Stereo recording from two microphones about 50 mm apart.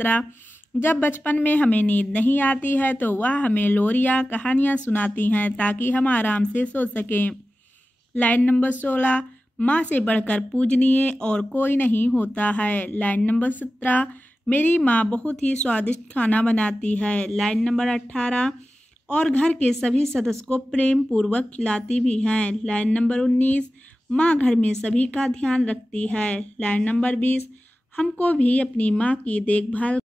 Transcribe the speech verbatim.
जब बचपन में हमें नींद नहीं आती है तो वह हमें लोरियाँ कहानियाँ सुनाती हैं ताकि हम आराम से सो सकें। लाइन नंबर सोलह, माँ से बढ़कर पूजनीय और कोई नहीं होता है। लाइन नंबर सत्रह, मेरी माँ बहुत ही स्वादिष्ट खाना बनाती है। लाइन नंबर अट्ठारह, और घर के सभी सदस्य को प्रेम पूर्वक खिलाती भी हैं। लाइन नंबर उन्नीस, माँ घर में सभी का ध्यान रखती है। लाइन नंबर बीस, हमको भी अपनी माँ की देखभाल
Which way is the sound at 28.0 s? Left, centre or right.
Left.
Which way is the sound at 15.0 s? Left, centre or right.
Left.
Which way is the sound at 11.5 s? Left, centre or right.
Left.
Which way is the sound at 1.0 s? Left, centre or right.
Left.